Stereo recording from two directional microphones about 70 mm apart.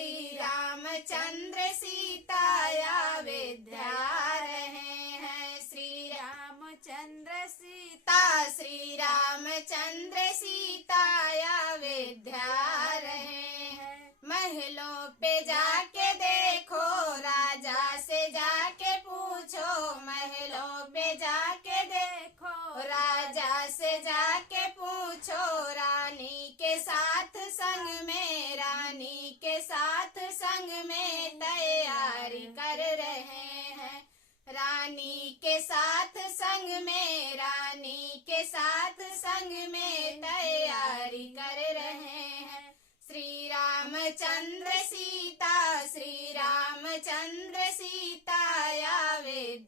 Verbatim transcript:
रामचंद्र सीता अयोध्या रहे हैं। श्री रामचंद्र सीता श्री रामचंद्र सीता अयोध्या रहे हैं। महलों पे जाके देखो, राजा से जाके पूछो, महलों पे जाके देखो, राजा से जाके पूछो, रानी के साथ संग में, रानी के साथ संग में तैयारी कर रहे हैं। रानी के साथ संग में, रानी के साथ संग में तैयारी कर रहे हैं। श्री रामचंद्र सीता श्री रामचंद्र सीता अयोध्या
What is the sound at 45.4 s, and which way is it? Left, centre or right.
Child singing, left.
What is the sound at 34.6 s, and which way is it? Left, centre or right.
Child singing, left.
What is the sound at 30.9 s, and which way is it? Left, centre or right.
Child singing, left.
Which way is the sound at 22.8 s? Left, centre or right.
Left.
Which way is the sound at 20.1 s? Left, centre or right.
Left.